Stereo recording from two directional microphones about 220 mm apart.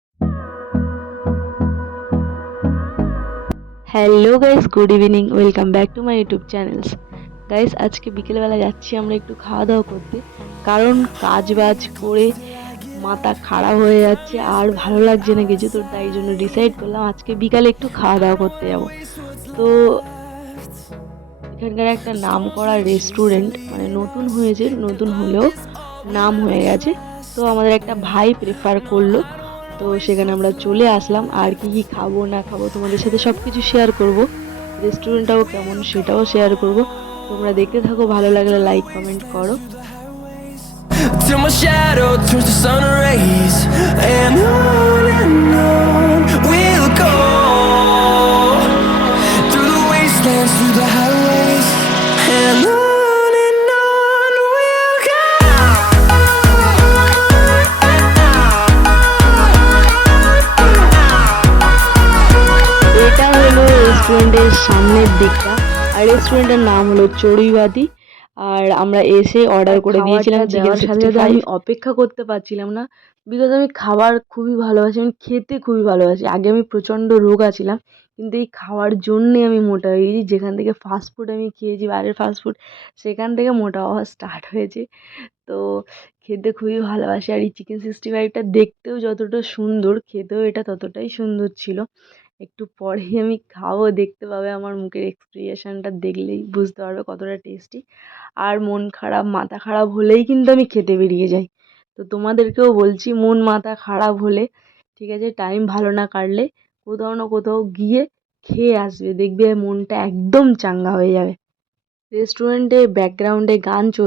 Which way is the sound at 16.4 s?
30° right (ahead or behind).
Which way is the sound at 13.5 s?
45° right (ahead or behind).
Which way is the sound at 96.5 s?
20° right (ahead or behind).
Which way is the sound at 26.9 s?
35° right (ahead or behind).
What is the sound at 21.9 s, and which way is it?
Speech, centre (ahead or behind).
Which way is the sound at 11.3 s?
40° right (ahead or behind).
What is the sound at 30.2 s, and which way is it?
A woman's voice, 30° right (ahead or behind).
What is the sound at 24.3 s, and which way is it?
Music, centre (ahead or behind).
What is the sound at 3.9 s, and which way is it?
Speech, 45° right (ahead or behind).